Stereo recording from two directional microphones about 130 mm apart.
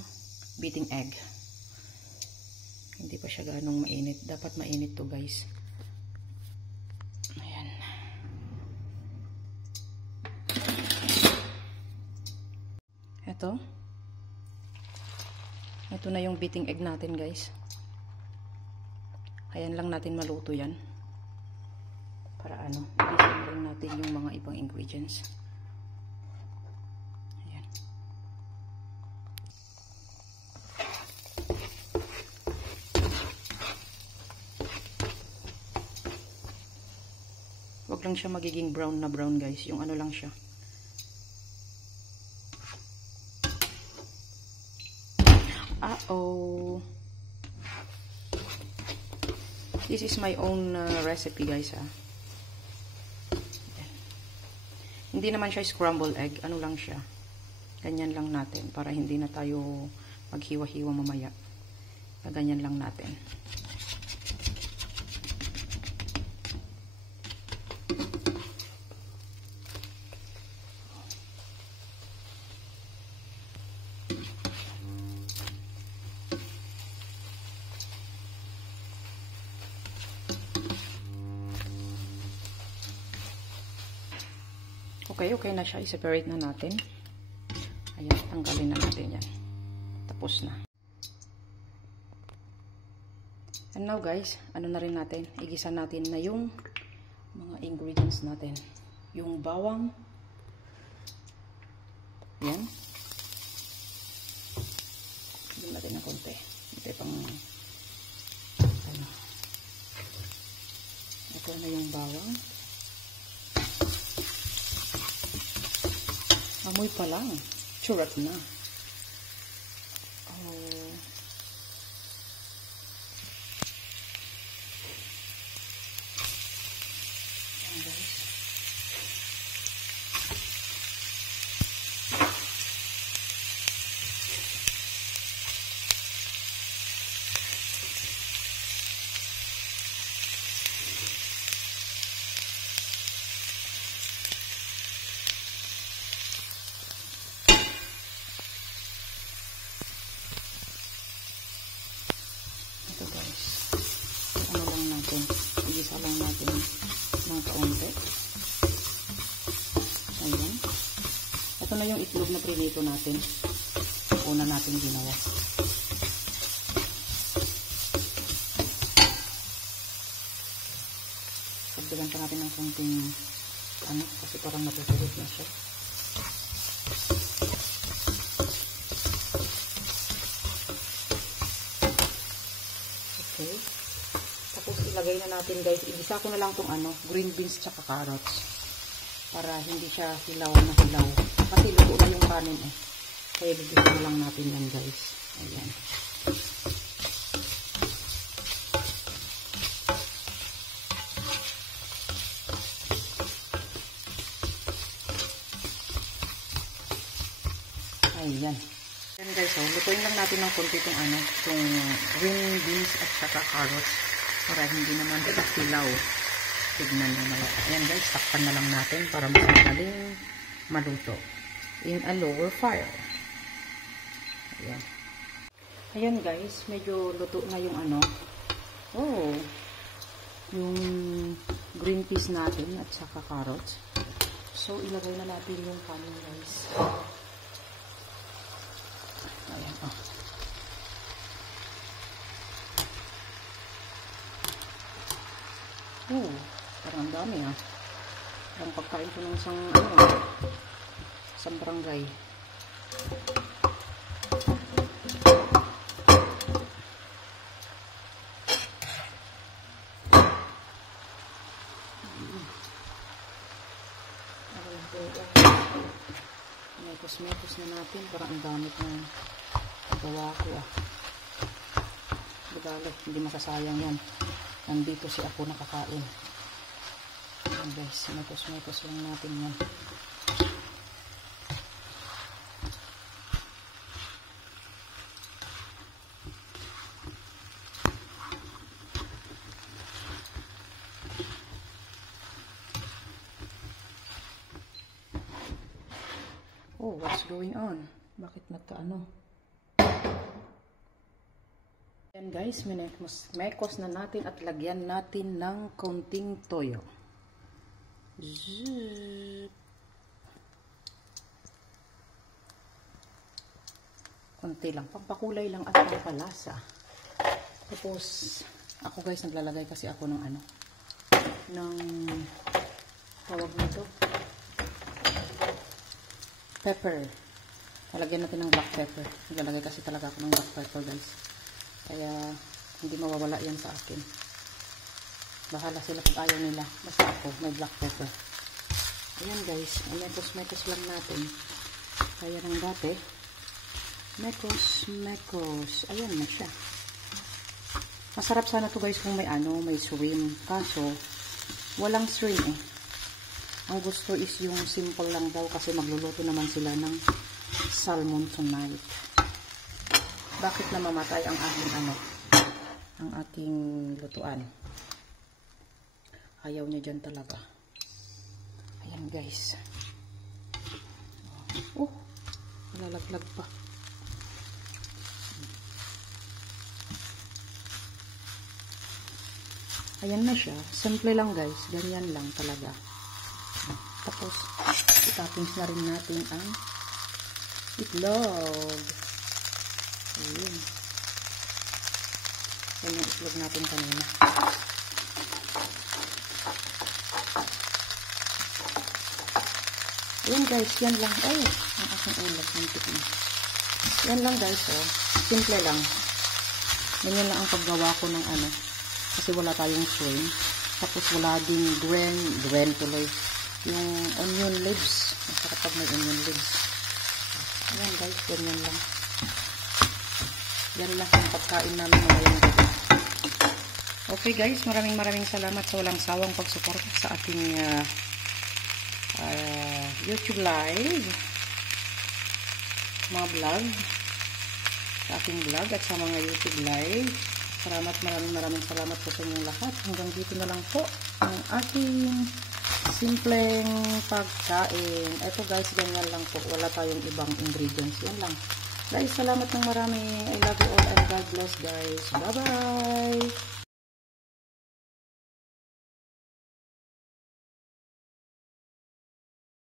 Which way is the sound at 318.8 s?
35° right (ahead or behind).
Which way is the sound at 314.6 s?
25° right (ahead or behind).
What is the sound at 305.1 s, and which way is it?
Mantra, 25° right (ahead or behind).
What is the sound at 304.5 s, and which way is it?
A woman's voice, 15° right (ahead or behind).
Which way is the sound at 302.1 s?
15° right (ahead or behind).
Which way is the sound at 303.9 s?
Centre (ahead or behind).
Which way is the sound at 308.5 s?
25° right (ahead or behind).